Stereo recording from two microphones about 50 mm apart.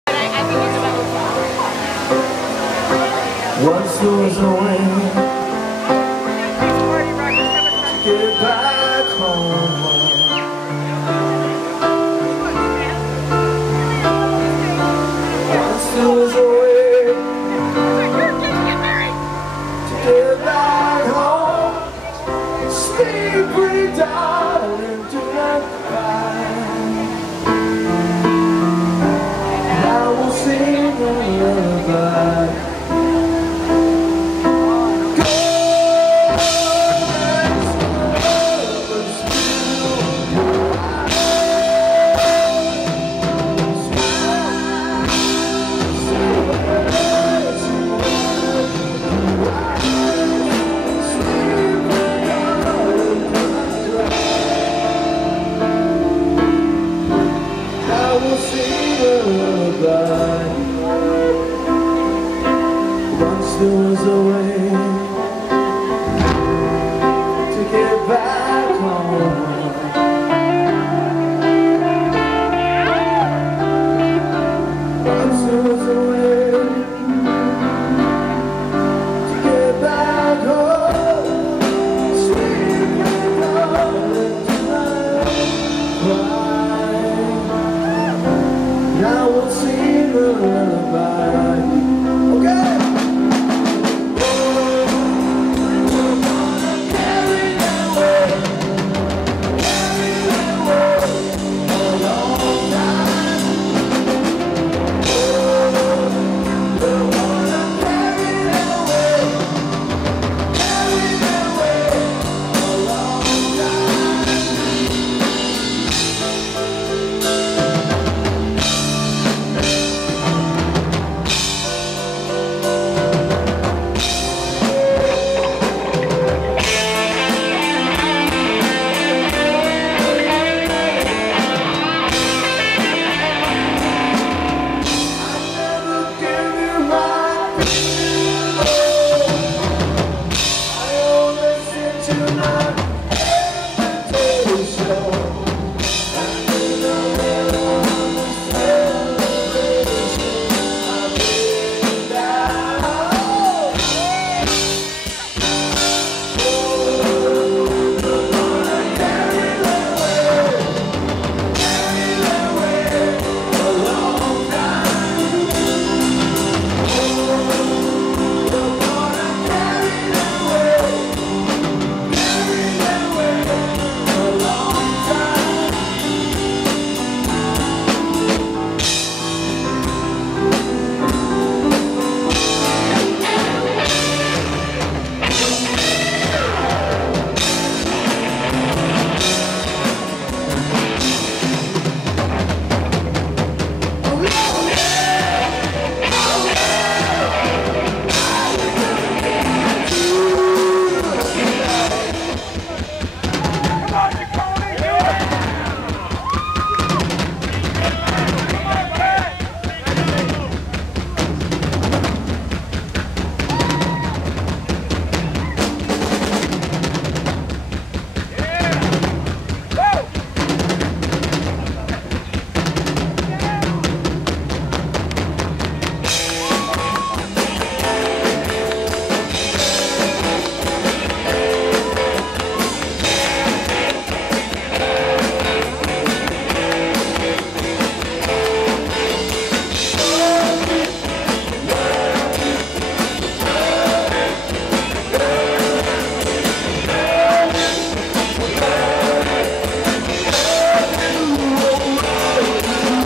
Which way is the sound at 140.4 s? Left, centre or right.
Centre.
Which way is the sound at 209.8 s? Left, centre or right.
Centre.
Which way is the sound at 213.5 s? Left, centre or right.
Centre.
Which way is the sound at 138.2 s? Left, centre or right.
Centre.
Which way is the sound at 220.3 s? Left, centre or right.
Centre.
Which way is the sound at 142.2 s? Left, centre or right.
Centre.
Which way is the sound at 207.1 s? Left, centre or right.
Centre.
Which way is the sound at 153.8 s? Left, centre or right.
Centre.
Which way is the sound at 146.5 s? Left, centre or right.
Centre.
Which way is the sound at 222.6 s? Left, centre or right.
Centre.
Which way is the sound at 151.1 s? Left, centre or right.
Centre.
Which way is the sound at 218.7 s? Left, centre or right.
Centre.